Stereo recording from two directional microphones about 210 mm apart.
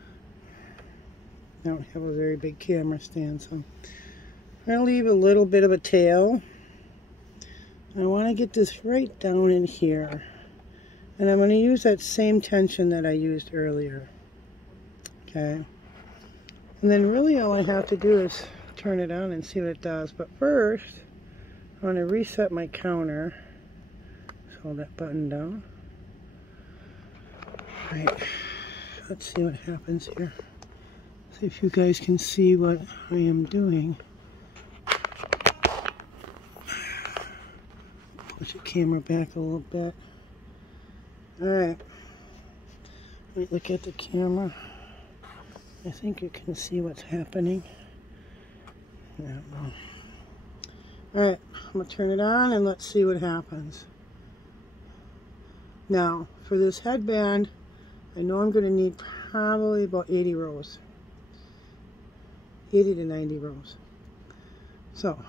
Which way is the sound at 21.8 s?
10° right (ahead or behind).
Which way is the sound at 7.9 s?
30° left (ahead or behind).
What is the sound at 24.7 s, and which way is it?
Speech, 10° right (ahead or behind).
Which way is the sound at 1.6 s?
35° left (ahead or behind).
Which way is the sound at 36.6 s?
50° left (ahead or behind).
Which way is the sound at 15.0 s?
35° left (ahead or behind).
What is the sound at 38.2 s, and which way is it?
Speech, 50° left (ahead or behind).